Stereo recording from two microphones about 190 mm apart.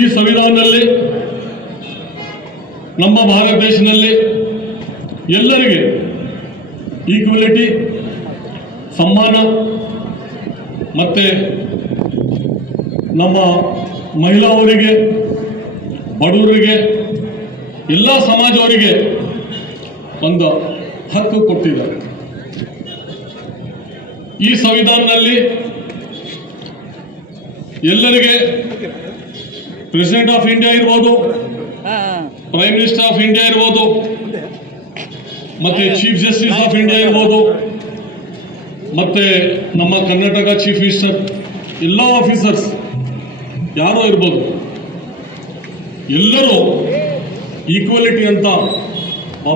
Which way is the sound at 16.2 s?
50° left (ahead or behind).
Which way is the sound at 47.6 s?
50° left (ahead or behind).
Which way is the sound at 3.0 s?
50° left (ahead or behind).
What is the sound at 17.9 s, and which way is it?
A man's voice, 50° left (ahead or behind).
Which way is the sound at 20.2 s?
50° left (ahead or behind).